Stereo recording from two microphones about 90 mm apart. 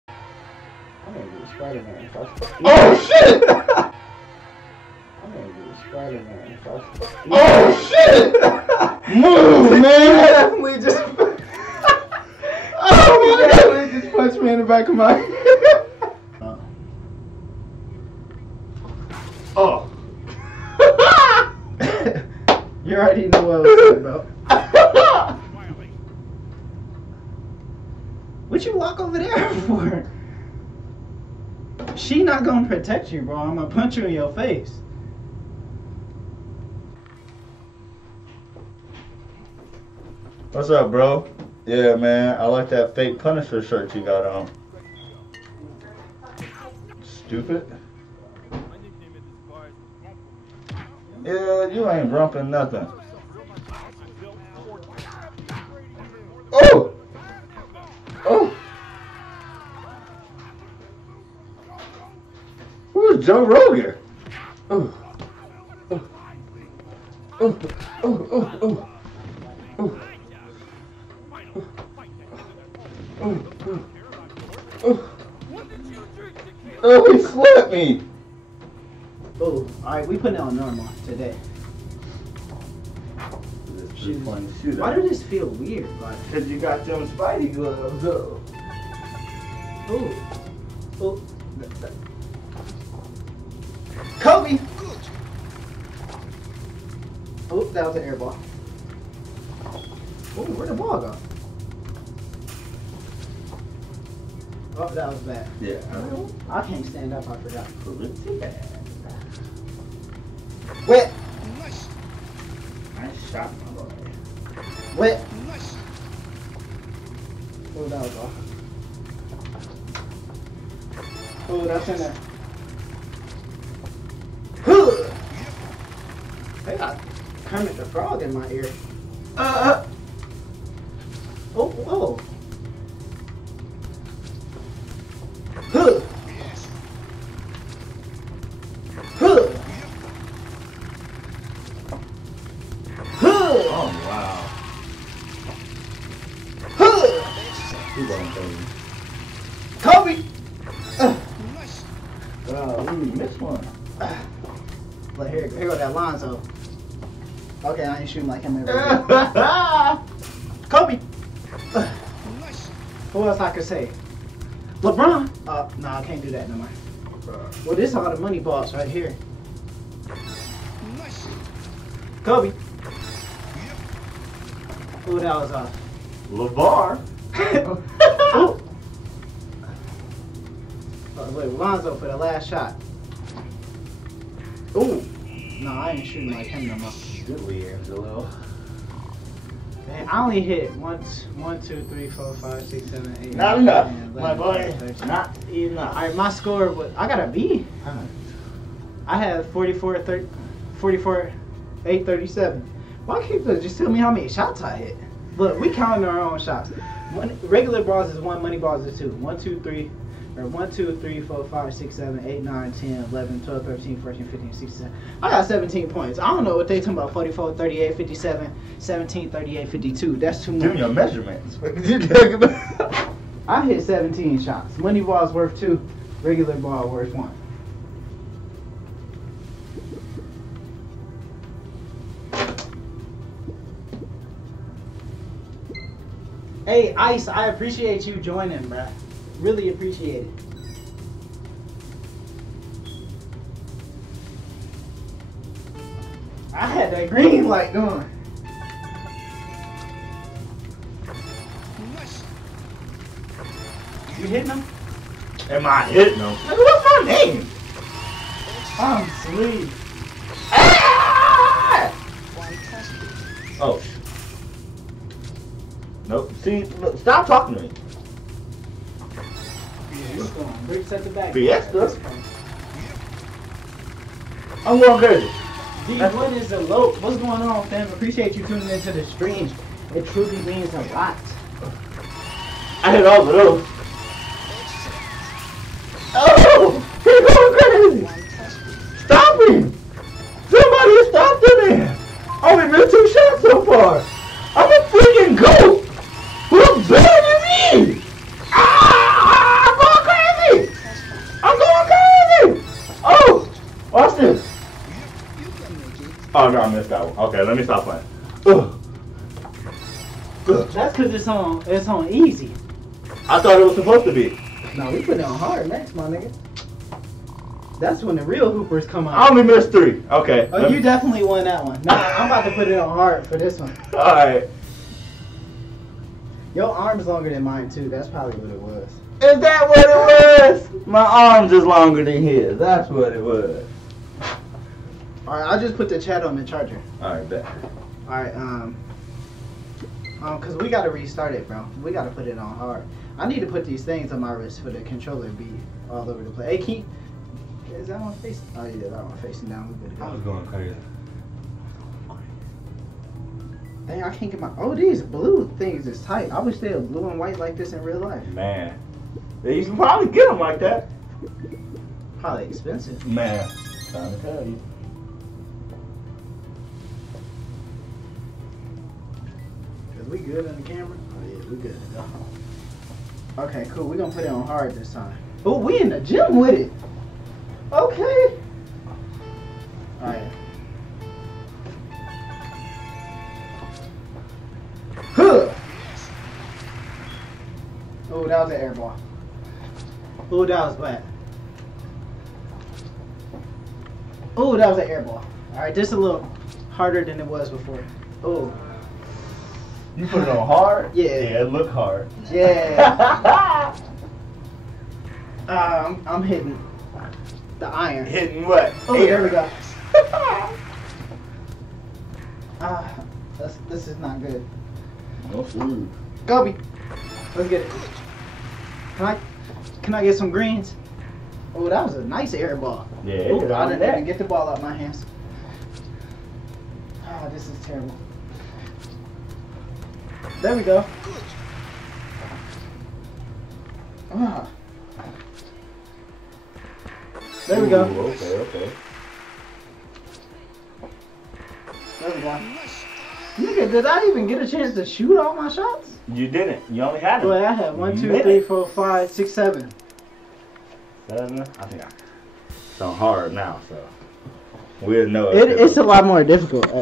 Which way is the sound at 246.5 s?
40° right (ahead or behind).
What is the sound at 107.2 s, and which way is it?
Speech, centre (ahead or behind).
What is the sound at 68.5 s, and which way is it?
Speech, centre (ahead or behind).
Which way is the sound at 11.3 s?
Centre (ahead or behind).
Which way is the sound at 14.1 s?
10° left (ahead or behind).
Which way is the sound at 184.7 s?
Centre (ahead or behind).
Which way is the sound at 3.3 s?
25° left (ahead or behind).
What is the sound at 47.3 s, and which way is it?
Speech, 5° left (ahead or behind).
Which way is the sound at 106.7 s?
10° left (ahead or behind).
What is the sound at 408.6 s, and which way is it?
Speech, centre (ahead or behind).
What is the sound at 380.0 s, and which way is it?
Music, centre (ahead or behind).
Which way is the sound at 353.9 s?
5° left (ahead or behind).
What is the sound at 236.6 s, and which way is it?
A woman's voice, 40° right (ahead or behind).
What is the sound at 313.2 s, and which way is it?
Speech, 5° left (ahead or behind).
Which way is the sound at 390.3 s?
5° left (ahead or behind).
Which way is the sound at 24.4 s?
5° right (ahead or behind).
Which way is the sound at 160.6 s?
5° left (ahead or behind).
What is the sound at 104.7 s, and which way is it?
Speech, 5° left (ahead or behind).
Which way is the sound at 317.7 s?
20° right (ahead or behind).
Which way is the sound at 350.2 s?
20° right (ahead or behind).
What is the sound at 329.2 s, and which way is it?
A woman's voice, 10° left (ahead or behind).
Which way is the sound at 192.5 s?
Centre (ahead or behind).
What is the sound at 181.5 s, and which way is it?
Speech, 5° left (ahead or behind).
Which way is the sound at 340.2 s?
5° left (ahead or behind).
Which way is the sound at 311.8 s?
20° right (ahead or behind).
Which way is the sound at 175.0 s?
Centre (ahead or behind).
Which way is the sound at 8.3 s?
25° left (ahead or behind).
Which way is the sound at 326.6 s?
35° left (ahead or behind).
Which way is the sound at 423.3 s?
5° left (ahead or behind).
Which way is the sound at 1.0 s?
Centre (ahead or behind).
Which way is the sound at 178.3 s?
5° left (ahead or behind).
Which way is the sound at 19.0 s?
Centre (ahead or behind).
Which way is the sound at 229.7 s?
Centre (ahead or behind).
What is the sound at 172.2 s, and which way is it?
Speech, 5° left (ahead or behind).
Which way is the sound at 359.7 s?
20° right (ahead or behind).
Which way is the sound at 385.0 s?
Centre (ahead or behind).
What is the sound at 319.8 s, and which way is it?
A man's voice, 5° left (ahead or behind).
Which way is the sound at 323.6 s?
Centre (ahead or behind).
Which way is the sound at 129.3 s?
30° right (ahead or behind).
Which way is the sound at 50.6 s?
Centre (ahead or behind).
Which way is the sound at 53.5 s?
Centre (ahead or behind).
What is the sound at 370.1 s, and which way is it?
Speech, centre (ahead or behind).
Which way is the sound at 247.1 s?
30° right (ahead or behind).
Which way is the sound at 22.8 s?
5° left (ahead or behind).